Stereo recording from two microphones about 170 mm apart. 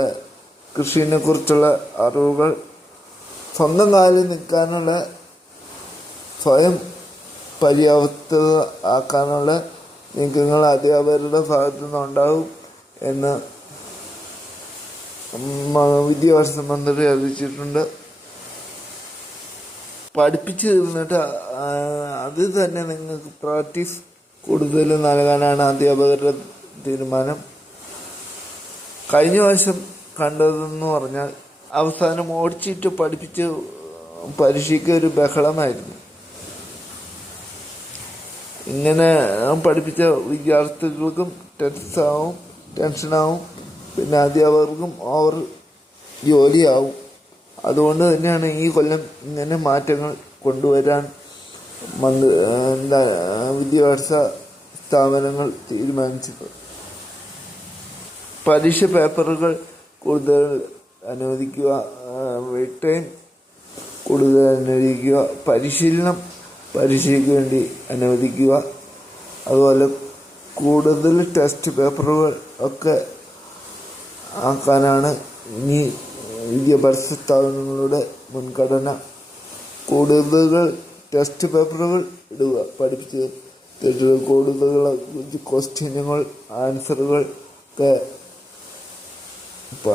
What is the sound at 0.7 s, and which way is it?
Speech, 15° left (ahead or behind).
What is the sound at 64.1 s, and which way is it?
A man's voice, 15° left (ahead or behind).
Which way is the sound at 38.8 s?
10° left (ahead or behind).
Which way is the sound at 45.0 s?
20° left (ahead or behind).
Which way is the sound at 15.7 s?
20° left (ahead or behind).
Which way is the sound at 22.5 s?
15° left (ahead or behind).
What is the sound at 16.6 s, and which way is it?
Speech, 5° left (ahead or behind).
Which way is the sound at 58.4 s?
10° left (ahead or behind).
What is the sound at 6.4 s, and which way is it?
A man's voice, 25° left (ahead or behind).